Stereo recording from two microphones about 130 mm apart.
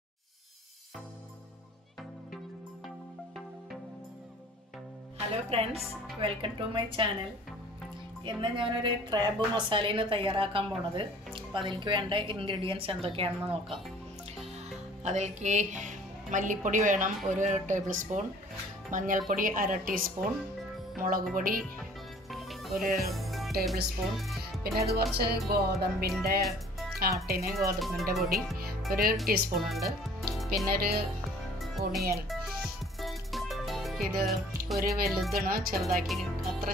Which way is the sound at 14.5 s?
60° right (ahead or behind).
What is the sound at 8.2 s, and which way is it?
A woman's voice, 40° right (ahead or behind).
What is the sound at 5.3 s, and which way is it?
A woman's voice, 50° right (ahead or behind).